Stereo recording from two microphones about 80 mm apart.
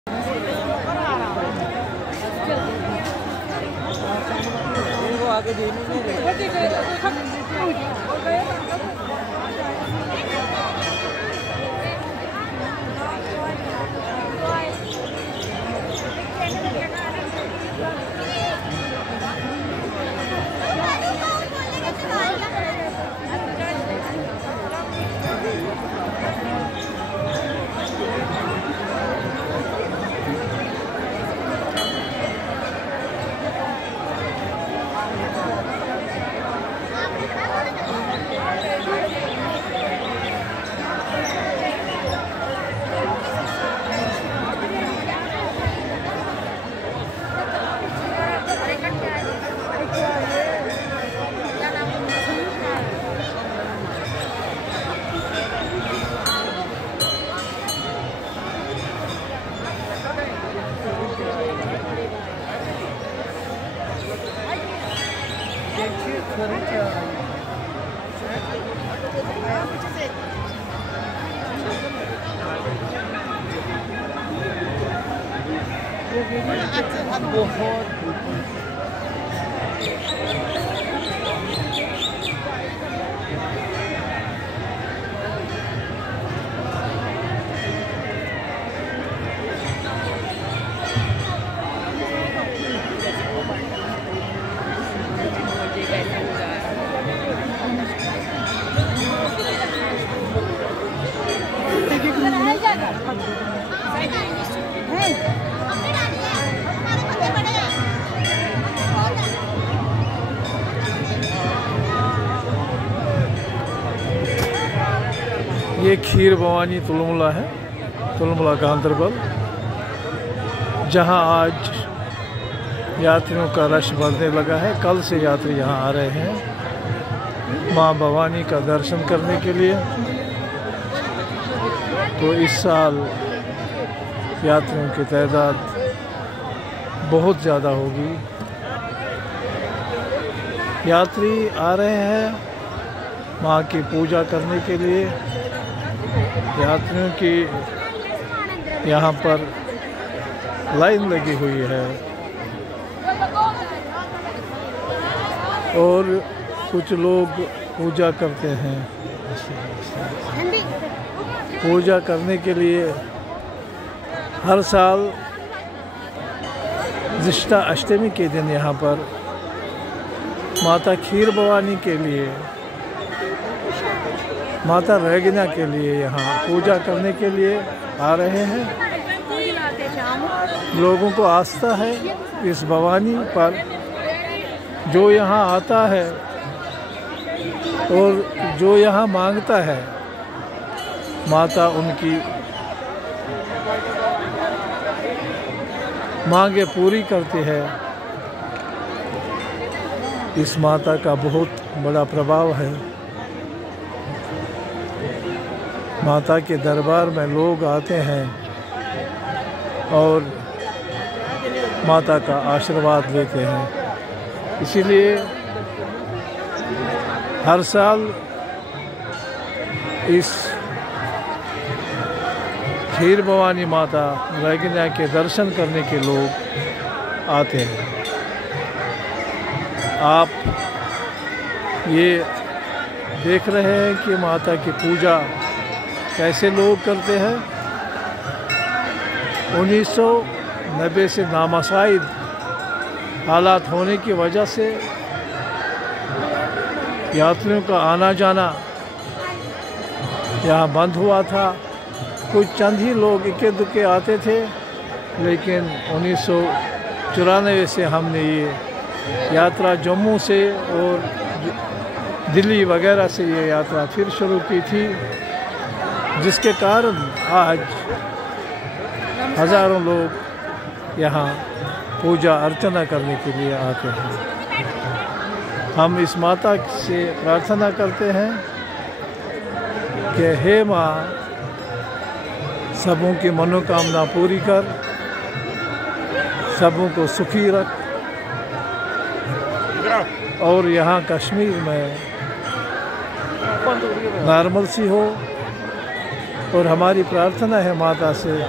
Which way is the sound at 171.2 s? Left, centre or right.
Centre.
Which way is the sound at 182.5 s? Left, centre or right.
Right.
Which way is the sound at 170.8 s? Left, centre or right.
Right.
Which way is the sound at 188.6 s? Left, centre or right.
Centre.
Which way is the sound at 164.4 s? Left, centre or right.
Right.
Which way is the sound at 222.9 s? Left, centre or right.
Centre.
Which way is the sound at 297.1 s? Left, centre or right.
Centre.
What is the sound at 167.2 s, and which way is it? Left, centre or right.
Speech, right.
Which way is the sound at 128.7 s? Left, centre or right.
Centre.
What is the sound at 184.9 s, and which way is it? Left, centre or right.
Speech, centre.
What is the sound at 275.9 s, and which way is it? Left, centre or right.
Speech, centre.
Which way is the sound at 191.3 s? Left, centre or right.
Centre.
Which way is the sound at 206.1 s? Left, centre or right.
Right.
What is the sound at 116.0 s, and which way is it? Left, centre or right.
Speech, right.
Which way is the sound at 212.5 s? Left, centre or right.
Centre.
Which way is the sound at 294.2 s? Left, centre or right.
Centre.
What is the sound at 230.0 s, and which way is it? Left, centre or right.
Speech, centre.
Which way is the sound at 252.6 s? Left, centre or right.
Right.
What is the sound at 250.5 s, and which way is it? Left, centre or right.
Speech, centre.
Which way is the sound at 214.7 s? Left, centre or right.
Centre.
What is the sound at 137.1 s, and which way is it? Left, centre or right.
Speech, centre.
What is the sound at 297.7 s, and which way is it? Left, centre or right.
Speech, right.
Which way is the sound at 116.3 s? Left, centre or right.
Centre.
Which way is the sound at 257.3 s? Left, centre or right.
Centre.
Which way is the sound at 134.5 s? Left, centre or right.
Centre.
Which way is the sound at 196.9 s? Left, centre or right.
Centre.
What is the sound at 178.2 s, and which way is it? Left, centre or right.
Speech, centre.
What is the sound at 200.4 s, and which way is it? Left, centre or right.
Speech, right.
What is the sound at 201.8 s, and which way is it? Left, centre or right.
Speech, centre.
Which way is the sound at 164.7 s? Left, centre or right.
Centre.